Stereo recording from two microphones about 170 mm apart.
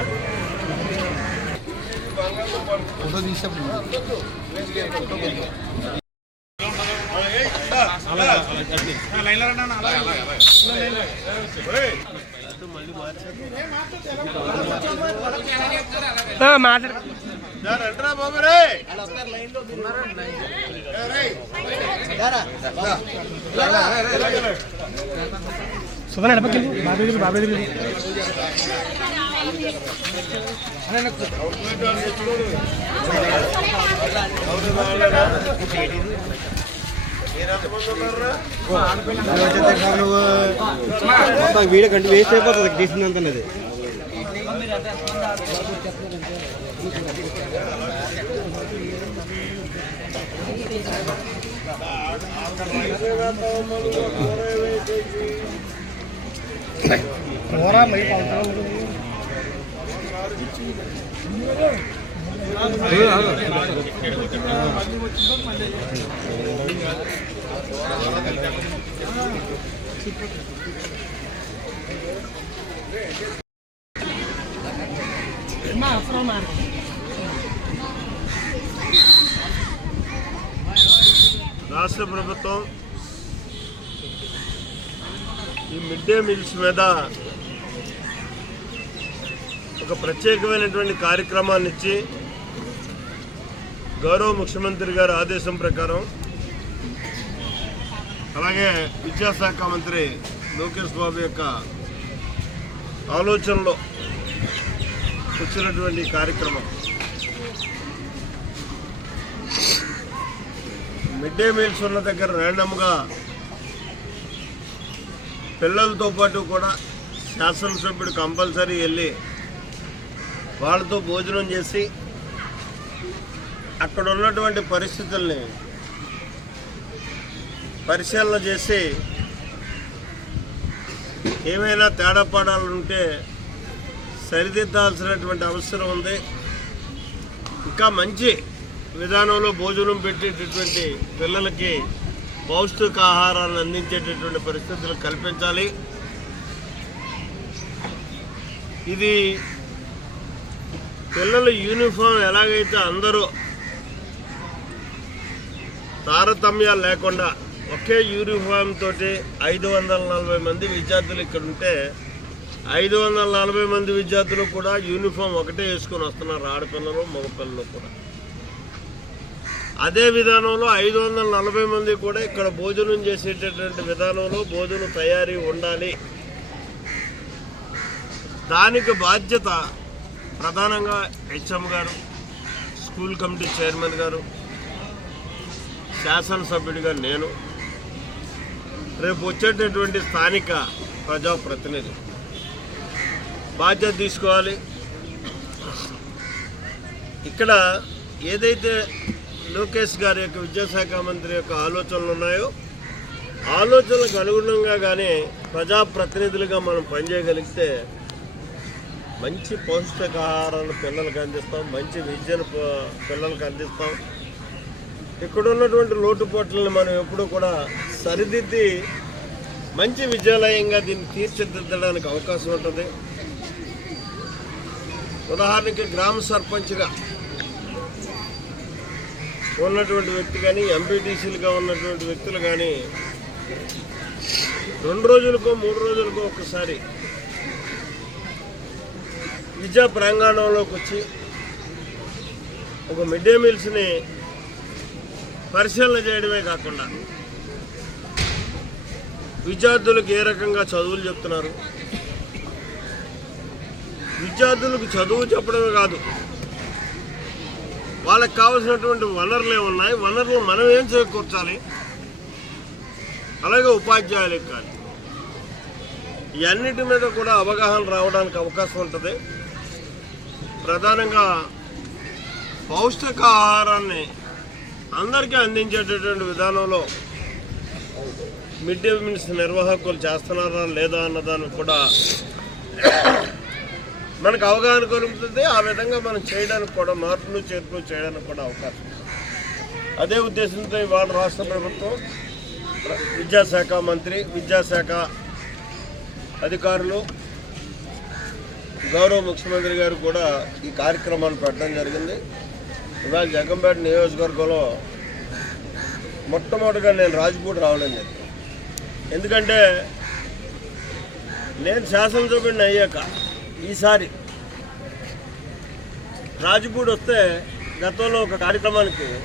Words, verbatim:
మాట్లాడరా బాబు రే సుధన ఎడపకి బాబే దగ్గర బాబే దగ్గర వీడియో కంటే వేస్ట్ అయిపోతుంది తీసిందంతది Orang lagi kalau maaf, Roman. రాష్ట్ర ప్రభుత్వం ఈ మిడ్ డే మీల్స్ మీద ఒక ప్రత్యేకమైనటువంటి కార్యక్రమాన్ని ఇచ్చి గౌరవ ముఖ్యమంత్రి గారి ఆదేశం ప్రకారం అలాగే విద్యాశాఖ మంత్రి లోకేష్ బాబు యొక్క ఆలోచనలో వచ్చినటువంటి కార్యక్రమం మిడ్ డే మీల్స్ ఉన్న దగ్గర ర్యాండమ్గా పిల్లలతో పాటు కూడా శాసనసభ్యుడు కంపల్సరీ వెళ్ళి వాళ్ళతో భోజనం చేసి అక్కడ ఉన్నటువంటి పరిస్థితుల్ని పరిశీలన చేసి ఏమైనా తేడా పాడాలంటే సరిదిద్దాల్సినటువంటి అవసరం ఉంది. ఇంకా మంచి విధానంలో భోజనం పెట్టేటటువంటి పిల్లలకి పౌష్టికాహారాన్ని అందించేటటువంటి పరిస్థితులు కల్పించాలి. ఇది పిల్లల యూనిఫామ్ ఎలాగైతే అందరూ తారతమ్యాలు లేకుండా ఒకే యూనిఫామ్ తోటి ఐదు వందల నలభై మంది విద్యార్థులు ఇక్కడ ఉంటే ఐదు వందల నలభై మంది విద్యార్థులు కూడా యూనిఫామ్ ఒకటే వేసుకొని వస్తున్నారు, ఆడపిల్లలు మగపిల్లలు కూడా. అదే విధానంలో ఐదు వందల నలభై మంది కూడా ఇక్కడ భోజనం చేసేటటువంటి విధానంలో భోజనం తయారీ ఉండాలి. దానికి బాధ్యత ప్రధానంగా హెచ్ఎం గారు, స్కూల్ కమిటీ చైర్మన్ గారు, శాసనసభ్యుడిగా నేను, రేపు వచ్చేటటువంటి స్థానిక ప్రజాప్రతినిధి బాధ్యత తీసుకోవాలి. ఇక్కడ ఏదైతే లోకేష్ గారి యొక్క విద్యాశాఖ మంత్రి యొక్క ఆలోచనలు ఉన్నాయో ఆలోచనలకు అనుగుణంగా కానీ ప్రజాప్రతినిధులుగా మనం పనిచేయగలిగితే మంచి పౌష్టికాహారాన్ని పిల్లలకు అందిస్తాం, మంచి విద్యను పిల్లలకు అందిస్తాం. ఇక్కడ ఉన్నటువంటి లోటుపాట్లని మనం ఎప్పుడూ కూడా సరిదిద్ది మంచి విద్యాలయంగా దీన్ని తీర్చిదిద్దడానికి అవకాశం ఉంటుంది. ఉదాహరణకి గ్రామ సర్పంచ్గా ఉన్నటువంటి వ్యక్తి కానీ, ఎంపీటీసీలుగా ఉన్నటువంటి వ్యక్తులు కానీ రెండు రోజులకో మూడు రోజులకో ఒకసారి విద్యా ప్రాంగణంలోకి వచ్చి ఒక మిడ్ డే మీల్స్ని పరిశీలన చేయడమే కాకుండా విద్యార్థులకు ఏ రకంగా చదువులు చెప్తున్నారు, విద్యార్థులకు చదువు చెప్పడమే కాదు వాళ్ళకి కావాల్సినటువంటి వనరులు ఏమున్నాయి, వనరులు మనం ఏం చేకూర్చాలి, అలాగే ఉపాధ్యాయులకు కానీ ఇవన్నిటి మీద కూడా అవగాహన రావడానికి అవకాశం ఉంటుంది. ప్రధానంగా పౌష్టికాహారాన్ని అందరికీ అందించేటటువంటి విధానంలో మిడ్ డే మీల్స్ నిర్వాహకులు చేస్తున్నారా లేదా అన్నదానికి కూడా మనకు అవగాహన కలుగుతుంది. ఆ విధంగా మనం చేయడానికి కూడా మార్పులు చేర్పులు చేయడానికి కూడా అవకాశం. అదే ఉద్దేశంతో ఇవాళ రాష్ట్ర ప్రభుత్వం విద్యాశాఖ మంత్రి, విద్యాశాఖ అధికారులు, గౌరవ ముఖ్యమంత్రి గారు కూడా ఈ కార్యక్రమాన్ని పెట్టడం జరిగింది. ఇవాళ జగ్గంపేట నియోజకవర్గంలో మొట్టమొదటిగా నేను రాజపూడి రావడం జరిగింది. ఎందుకంటే నేను శాసనసభ్యుడిని అయ్యాక ఈసారి రాజపూడి వస్తే గతంలో ఒక కార్యక్రమానికి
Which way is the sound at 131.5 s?
Centre (ahead or behind).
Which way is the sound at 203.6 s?
10° left (ahead or behind).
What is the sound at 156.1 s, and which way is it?
Speech, 10° left (ahead or behind).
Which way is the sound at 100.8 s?
5° left (ahead or behind).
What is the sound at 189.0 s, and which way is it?
Speech, 5° left (ahead or behind).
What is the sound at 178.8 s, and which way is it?
A man's voice, 10° left (ahead or behind).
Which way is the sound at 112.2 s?
5° left (ahead or behind).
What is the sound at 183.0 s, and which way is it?
Speech, centre (ahead or behind).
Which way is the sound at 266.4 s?
5° left (ahead or behind).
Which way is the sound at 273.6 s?
Centre (ahead or behind).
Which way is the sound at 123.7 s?
Centre (ahead or behind).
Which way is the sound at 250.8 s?
Centre (ahead or behind).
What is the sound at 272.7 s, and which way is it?
Speech, 5° left (ahead or behind).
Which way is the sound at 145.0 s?
10° left (ahead or behind).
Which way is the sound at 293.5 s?
10° left (ahead or behind).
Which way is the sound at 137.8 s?
5° left (ahead or behind).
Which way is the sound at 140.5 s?
60° left (ahead or behind).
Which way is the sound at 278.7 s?
Centre (ahead or behind).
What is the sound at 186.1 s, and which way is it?
Speech, 5° left (ahead or behind).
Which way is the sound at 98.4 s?
5° left (ahead or behind).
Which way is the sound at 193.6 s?
Centre (ahead or behind).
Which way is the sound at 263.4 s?
5° left (ahead or behind).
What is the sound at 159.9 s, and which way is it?
A man's voice, 10° left (ahead or behind).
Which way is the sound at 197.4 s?
5° left (ahead or behind).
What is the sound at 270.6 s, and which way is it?
Speech, centre (ahead or behind).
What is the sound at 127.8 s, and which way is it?
Speech, 5° left (ahead or behind).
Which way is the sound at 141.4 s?
5° left (ahead or behind).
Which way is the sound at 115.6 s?
5° left (ahead or behind).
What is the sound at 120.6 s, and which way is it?
Speech, 5° left (ahead or behind).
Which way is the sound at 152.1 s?
10° left (ahead or behind).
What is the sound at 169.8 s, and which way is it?
A man's voice, 10° left (ahead or behind).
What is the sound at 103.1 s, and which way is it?
Speech, 5° left (ahead or behind).